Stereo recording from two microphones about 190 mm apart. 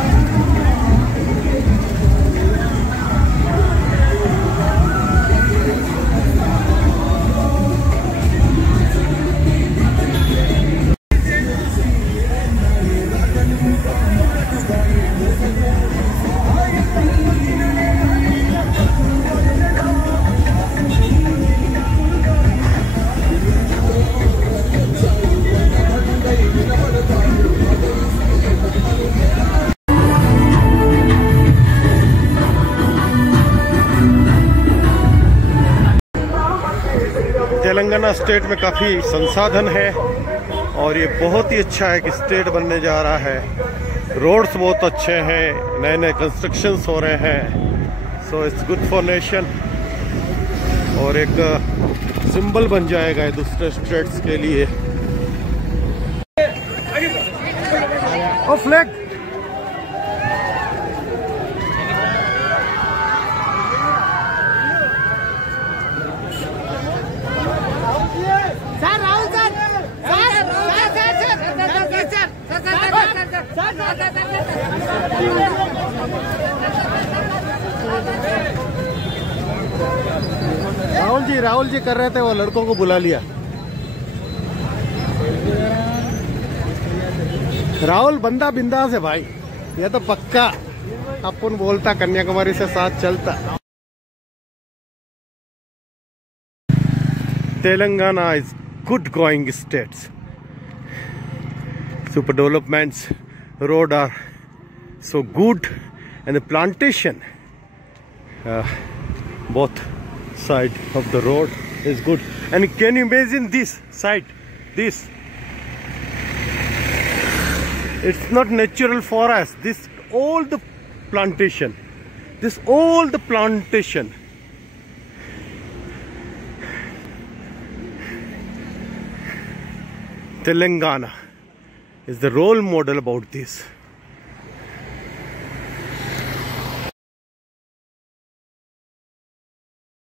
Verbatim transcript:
Telangana state में काफ़ी संसाधन है और ये बहुत ही अच्छा है कि स्टेट बनने जा रहा है। रोड्स बहुत अच्छे हैं, नए नए कंस्ट्रक्शंस हो रहे हैं, so it's good for nation और एक सिंबल बन जाएगा ये दूसरे स्टेट्स के लिए। ओ फ्लैग राहुल जी राहुल जी कर रहे थे, वो लड़कों को बुला लिया। राहुल बंदा बिंदास है भाई, ये तो पक्का अपन बोलता कन्याकुमारी से साथ चलता। Telangana is good going states, super developments, road are so good and the plantation uh, both side of the road is good. And can you imagine this side, this it's not natural forest, this all the plantation, this all the plantation. Telangana is the role model about this.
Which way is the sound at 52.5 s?
Centre (ahead or behind).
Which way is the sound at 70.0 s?
40° right (ahead or behind).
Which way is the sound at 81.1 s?
25° left (ahead or behind).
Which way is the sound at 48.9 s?
20° left (ahead or behind).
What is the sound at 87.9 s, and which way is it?
Speech, 20° left (ahead or behind).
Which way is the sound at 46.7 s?
20° left (ahead or behind).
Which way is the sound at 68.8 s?
30° right (ahead or behind).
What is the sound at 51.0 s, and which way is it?
Speech, 10° left (ahead or behind).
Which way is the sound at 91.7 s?
5° left (ahead or behind).